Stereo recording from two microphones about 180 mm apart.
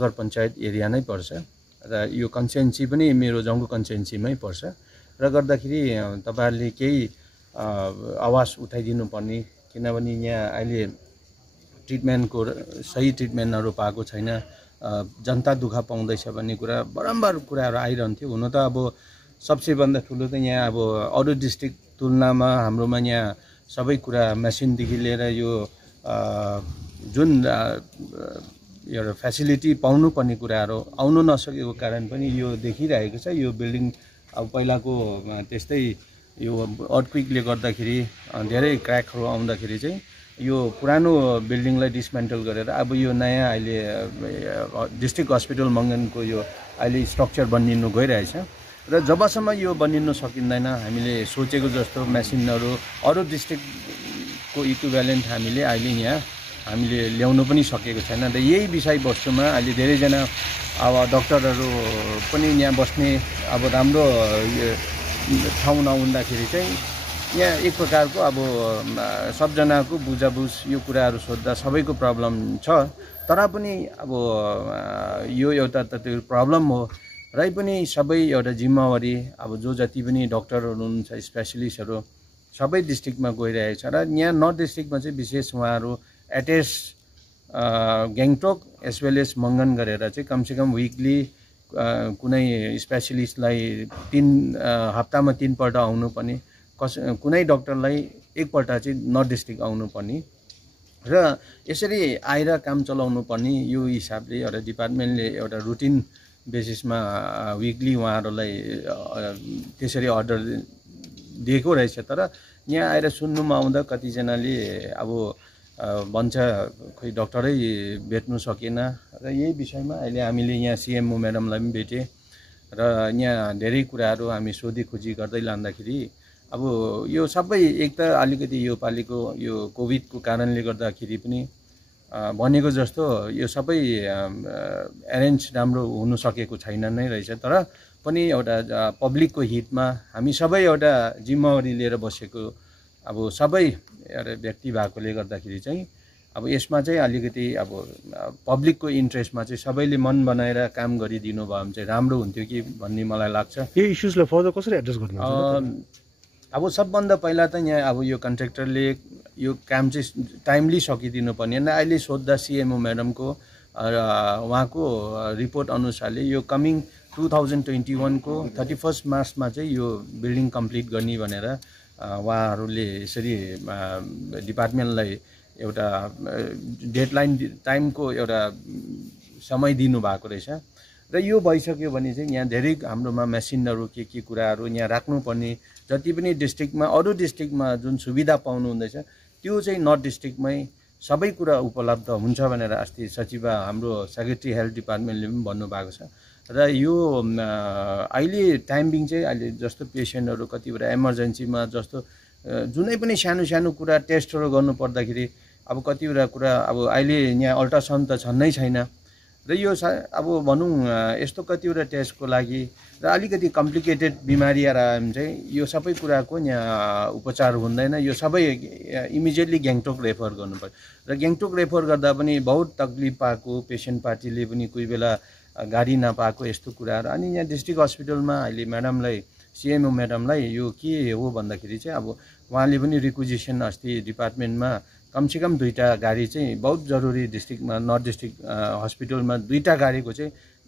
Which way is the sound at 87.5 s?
10° right (ahead or behind).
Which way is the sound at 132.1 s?
5° right (ahead or behind).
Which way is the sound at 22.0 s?
5° right (ahead or behind).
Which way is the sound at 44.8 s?
Centre (ahead or behind).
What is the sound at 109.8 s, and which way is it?
Speech, centre (ahead or behind).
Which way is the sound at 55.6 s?
5° left (ahead or behind).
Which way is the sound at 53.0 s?
Centre (ahead or behind).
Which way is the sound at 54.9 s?
10° right (ahead or behind).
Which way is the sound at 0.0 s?
5° left (ahead or behind).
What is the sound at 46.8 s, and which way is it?
Speech, 10° right (ahead or behind).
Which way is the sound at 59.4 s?
5° right (ahead or behind).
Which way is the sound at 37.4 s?
5° right (ahead or behind).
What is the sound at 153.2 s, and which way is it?
Speech, 5° right (ahead or behind).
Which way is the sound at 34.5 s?
35° left (ahead or behind).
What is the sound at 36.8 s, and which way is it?
Speech, 10° left (ahead or behind).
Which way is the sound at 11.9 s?
Centre (ahead or behind).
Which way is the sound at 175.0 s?
5° right (ahead or behind).